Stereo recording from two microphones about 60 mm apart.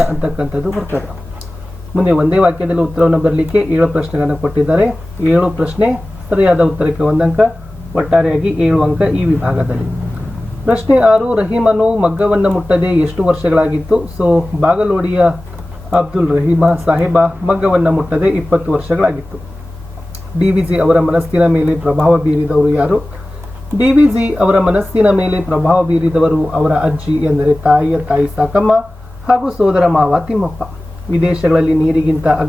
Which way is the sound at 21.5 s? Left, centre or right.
Right.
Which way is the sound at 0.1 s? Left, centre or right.
Right.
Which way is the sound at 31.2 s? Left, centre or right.
Centre.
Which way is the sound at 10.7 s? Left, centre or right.
Right.